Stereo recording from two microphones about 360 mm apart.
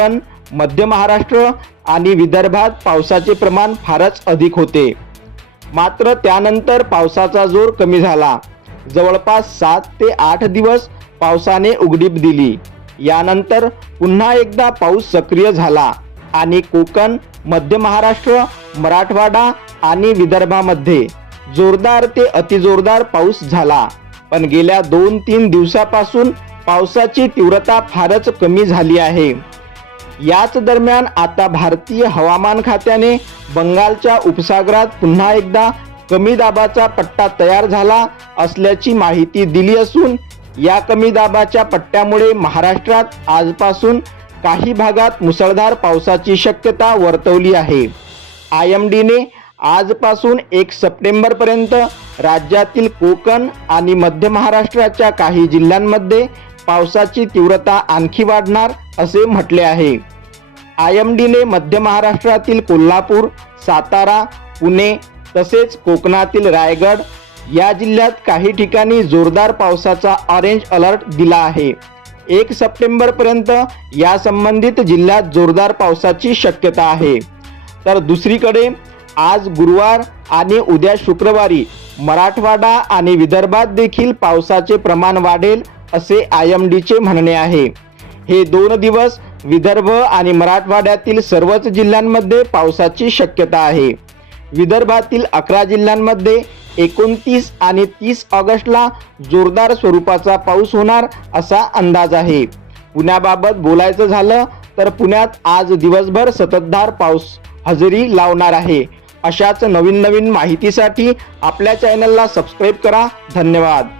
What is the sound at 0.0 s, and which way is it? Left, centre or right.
Speech, right.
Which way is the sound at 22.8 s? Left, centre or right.
Right.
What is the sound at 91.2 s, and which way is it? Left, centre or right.
Speech, centre.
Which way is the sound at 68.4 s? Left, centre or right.
Right.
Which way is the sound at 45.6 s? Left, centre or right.
Right.